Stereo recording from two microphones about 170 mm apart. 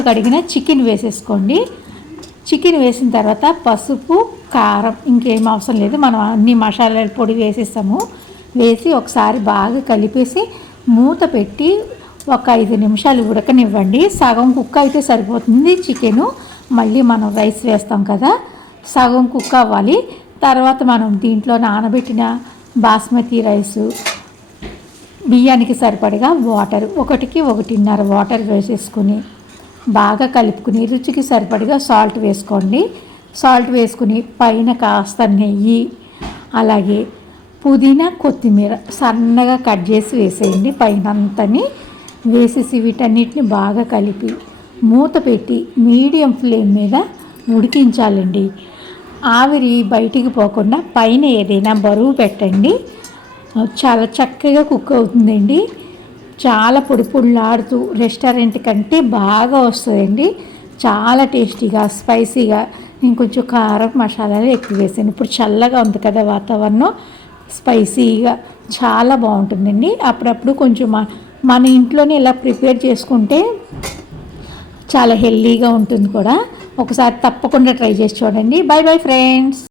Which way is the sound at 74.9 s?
25° left (ahead or behind).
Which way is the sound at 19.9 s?
30° left (ahead or behind).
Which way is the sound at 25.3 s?
30° left (ahead or behind).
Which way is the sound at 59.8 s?
25° left (ahead or behind).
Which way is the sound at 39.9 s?
25° left (ahead or behind).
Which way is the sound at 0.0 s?
30° left (ahead or behind).